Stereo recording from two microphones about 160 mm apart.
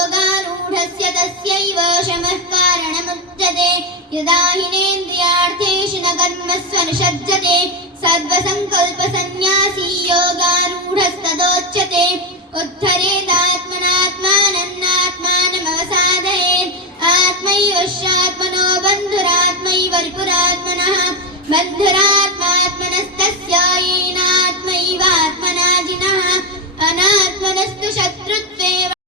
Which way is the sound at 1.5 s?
30° right (ahead or behind).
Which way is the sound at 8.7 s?
30° right (ahead or behind).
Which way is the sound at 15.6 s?
30° right (ahead or behind).